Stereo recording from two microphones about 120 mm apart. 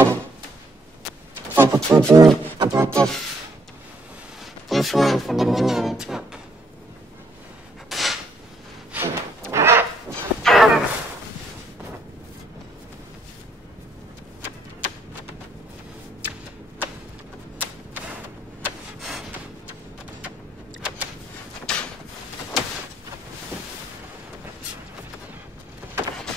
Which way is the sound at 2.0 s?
30° right (ahead or behind).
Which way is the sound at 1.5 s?
20° right (ahead or behind).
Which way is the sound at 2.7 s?
25° right (ahead or behind).